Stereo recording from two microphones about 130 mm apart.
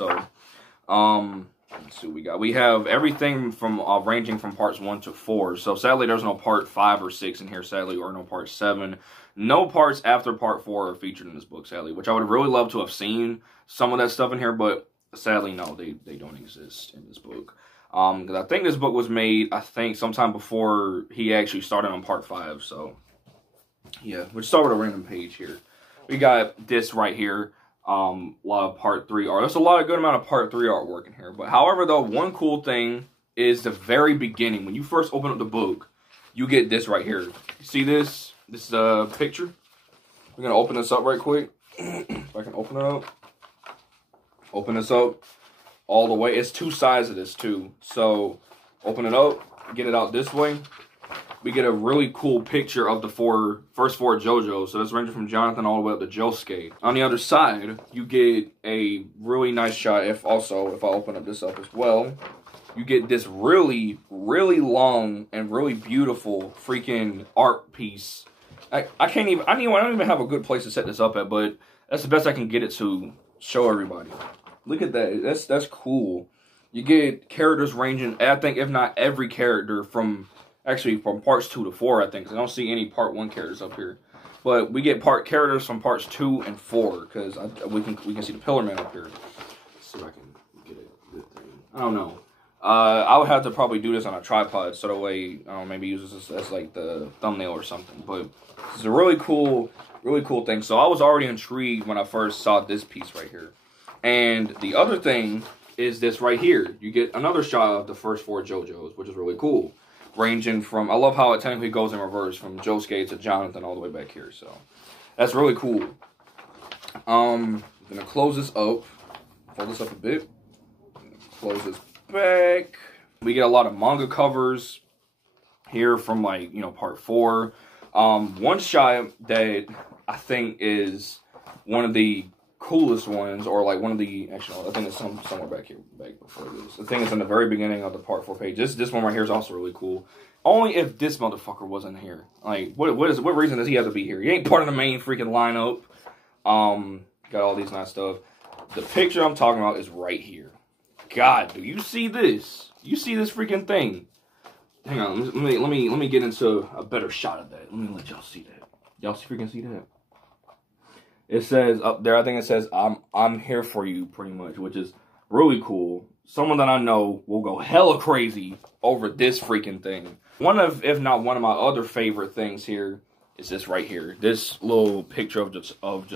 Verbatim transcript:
So, um, let's see what we got. We have everything from uh, ranging from parts one to four. So sadly, there's no part five or six in here, sadly, or no part seven. No parts after part four are featured in this book, sadly, which I would really love to have seen some of that stuff in here, but sadly, no, they, they don't exist in this book. Um, because I think this book was made, I think, sometime before he actually started on part five, so, yeah. We'll start with a random page here. We got this right here, um, a lot of part three art. There's a lot of good amount of part three artwork in here, but however, though, one cool thing is the very beginning. When you first open up the book, you get this right here. See this? This is a picture. We're going to open this up right quick. If I can open it up. Open this up all the way. It's two sides of this, too. So, open it up. Get it out this way. We get a really cool picture of the four, first four JoJo. So, that's ranging from Jonathan all the way up to Josuke. On the other side, you get a really nice shot. If also, if I open up this up as well, you get this really, really long and really beautiful freaking art piece. I, I can't even, I don't even, I don't even have a good place to set this up at, but that's the best I can get it to show everybody. Look at that. That's that's cool. You get characters ranging, I think, if not every character from, actually from parts two to four, I think. I don't see any part one characters up here. But we get part characters from parts two and four, because we can we can see the Pillar Man up here. Let's see if I can get it. I don't know. Uh, I would have to probably do this on a tripod, so that way, I don't know, maybe use this as, as like the thumbnail or something. But it's a really cool, really cool thing. So I was already intrigued when I first saw this piece right here. And the other thing is this right here. You get another shot of the first four JoJos, which is really cool. Ranging from, I love how it technically goes in reverse, from Josuke to Jonathan all the way back here. So that's really cool. Um, I'm going to close this up. Fold this up a bit. Close this back. We get a lot of manga covers here from, like, you know, part four. Um, one shot that I think is one of the coolest ones, or like one of the, actually, I think it's some, somewhere back here, back before this. The thing is in the very beginning of the part four page. This this one right here is also really cool. Only if this motherfucker wasn't here. Like, what what is what reason does he have to be here? He ain't part of the main freaking lineup. Um, got all these nice stuff. The picture I'm talking about is right here. God, do you see this? You see this freaking thing? Hang on, let me let me let me get into a better shot of that. Let me let y'all see that. Y'all freaking see that? It says up there, I think it says, I'm I'm here for you, pretty much, which is really cool. Someone that I know will go hella crazy over this freaking thing. One of, if not one of my other favorite things here is this right here. This little picture of just, of just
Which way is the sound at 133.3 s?
10° left (ahead or behind).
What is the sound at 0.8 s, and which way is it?
Speech, 10° left (ahead or behind).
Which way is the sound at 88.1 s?
5° left (ahead or behind).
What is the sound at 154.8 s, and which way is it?
Speech, 5° right (ahead or behind).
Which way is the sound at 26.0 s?
Centre (ahead or behind).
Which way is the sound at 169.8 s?
5° left (ahead or behind).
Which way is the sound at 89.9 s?
10° right (ahead or behind).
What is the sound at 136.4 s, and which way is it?
Speech, 15° left (ahead or behind).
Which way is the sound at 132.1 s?
10° left (ahead or behind).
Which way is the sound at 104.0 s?
5° left (ahead or behind).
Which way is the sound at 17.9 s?
5° left (ahead or behind).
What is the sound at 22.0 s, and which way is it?
Speech, 5° left (ahead or behind).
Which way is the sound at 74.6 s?
15° left (ahead or behind).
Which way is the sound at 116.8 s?
5° left (ahead or behind).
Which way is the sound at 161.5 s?
10° left (ahead or behind).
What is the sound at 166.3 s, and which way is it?
Speech, 10° left (ahead or behind).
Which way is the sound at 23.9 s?
5° left (ahead or behind).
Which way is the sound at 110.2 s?
Centre (ahead or behind).